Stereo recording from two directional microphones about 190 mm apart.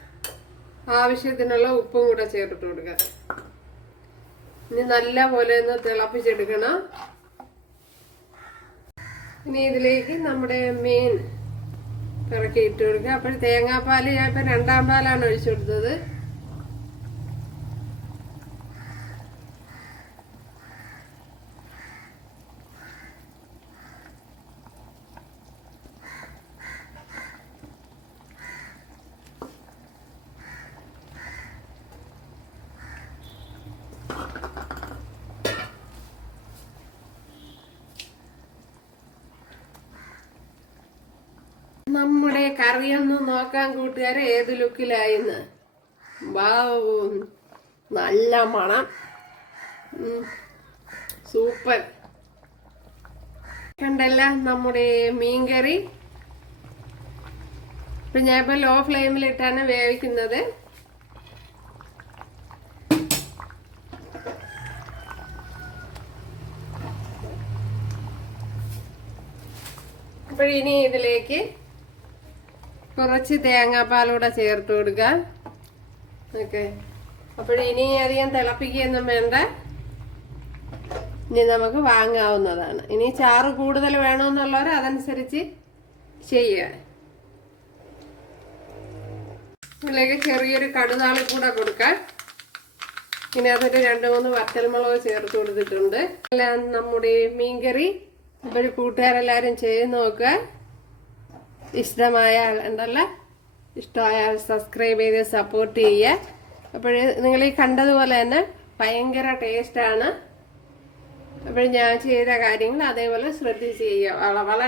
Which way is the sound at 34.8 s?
20° left (ahead or behind).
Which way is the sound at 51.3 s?
50° left (ahead or behind).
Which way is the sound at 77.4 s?
30° left (ahead or behind).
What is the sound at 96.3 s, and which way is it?
A woman's voice, 55° left (ahead or behind).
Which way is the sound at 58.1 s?
55° left (ahead or behind).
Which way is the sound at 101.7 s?
40° left (ahead or behind).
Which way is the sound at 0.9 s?
55° left (ahead or behind).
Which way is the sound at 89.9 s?
55° left (ahead or behind).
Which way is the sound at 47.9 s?
45° left (ahead or behind).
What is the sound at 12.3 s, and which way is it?
Speech, 50° left (ahead or behind).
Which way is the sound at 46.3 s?
50° left (ahead or behind).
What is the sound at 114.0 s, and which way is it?
A woman's voice, 55° left (ahead or behind).